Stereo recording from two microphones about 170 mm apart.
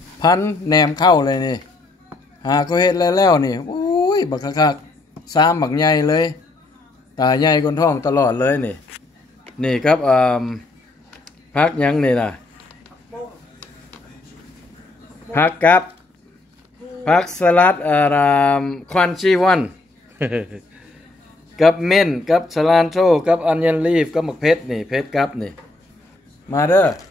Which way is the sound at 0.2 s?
20° left (ahead or behind).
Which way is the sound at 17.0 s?
5° left (ahead or behind).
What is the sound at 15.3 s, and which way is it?
Speech, 10° left (ahead or behind).